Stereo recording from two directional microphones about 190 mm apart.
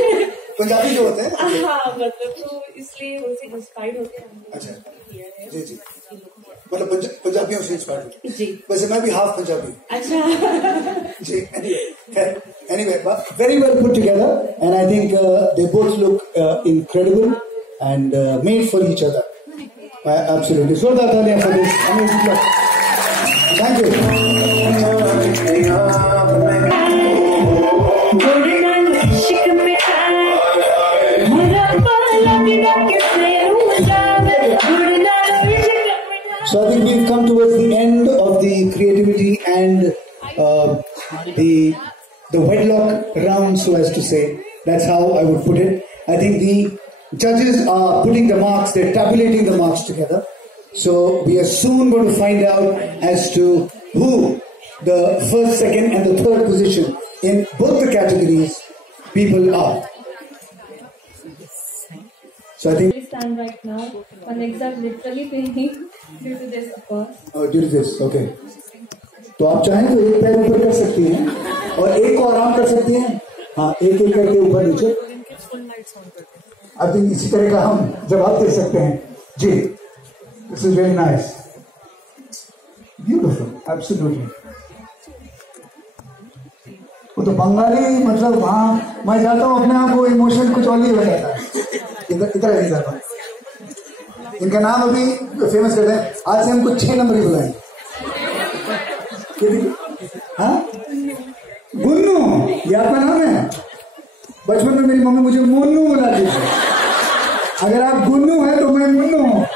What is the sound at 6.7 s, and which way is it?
A man's voice, 40° right (ahead or behind).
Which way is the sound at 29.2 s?
40° right (ahead or behind).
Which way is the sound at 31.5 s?
30° right (ahead or behind).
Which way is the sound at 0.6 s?
40° right (ahead or behind).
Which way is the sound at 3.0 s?
40° right (ahead or behind).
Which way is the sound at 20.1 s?
40° right (ahead or behind).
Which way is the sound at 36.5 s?
30° right (ahead or behind).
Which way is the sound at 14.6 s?
40° right (ahead or behind).